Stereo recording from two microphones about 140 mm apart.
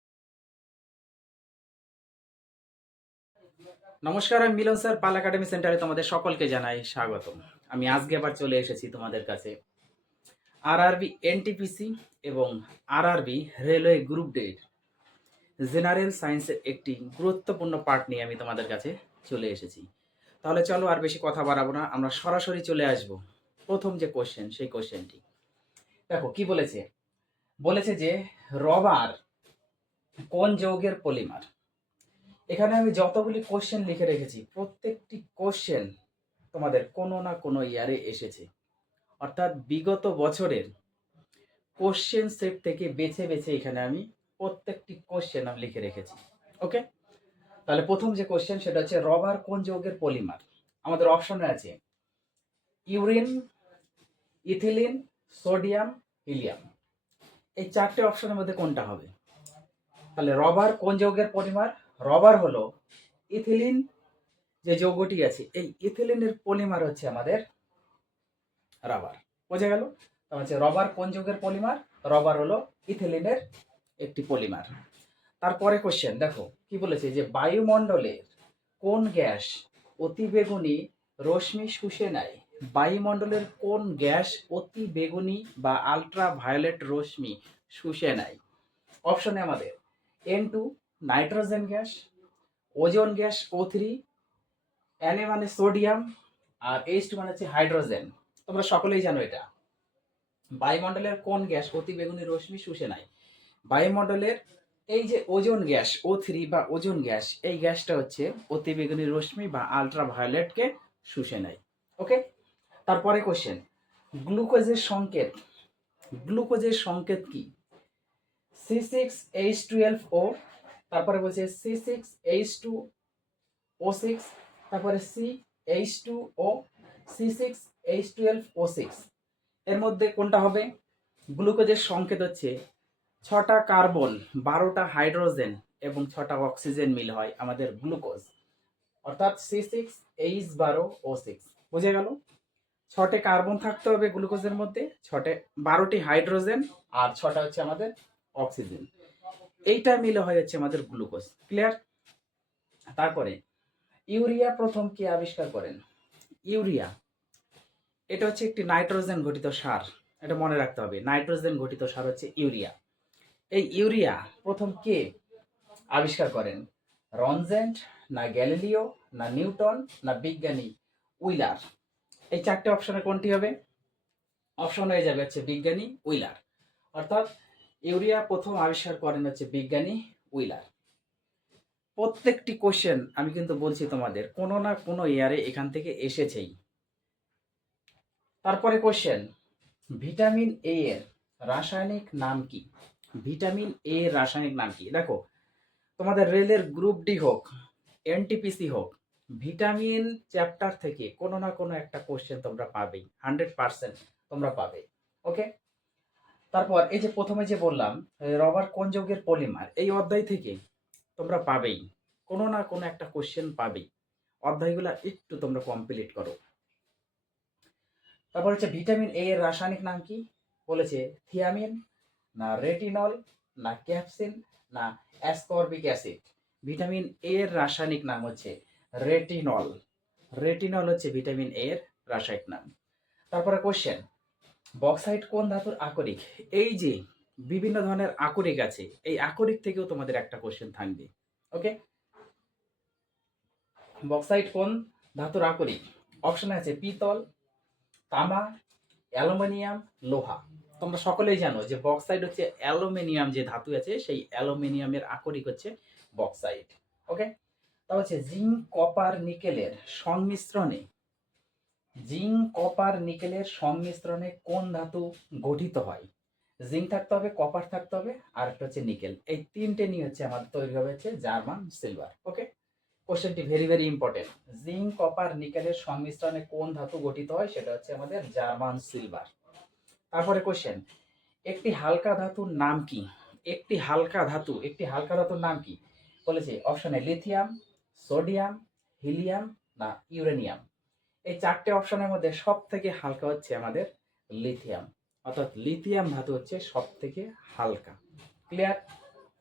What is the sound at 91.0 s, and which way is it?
Speech, 20° right (ahead or behind).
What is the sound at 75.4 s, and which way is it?
Speech, 10° right (ahead or behind).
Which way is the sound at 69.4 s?
5° right (ahead or behind).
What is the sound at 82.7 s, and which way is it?
Speech, 20° right (ahead or behind).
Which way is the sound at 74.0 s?
25° right (ahead or behind).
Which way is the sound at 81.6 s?
5° right (ahead or behind).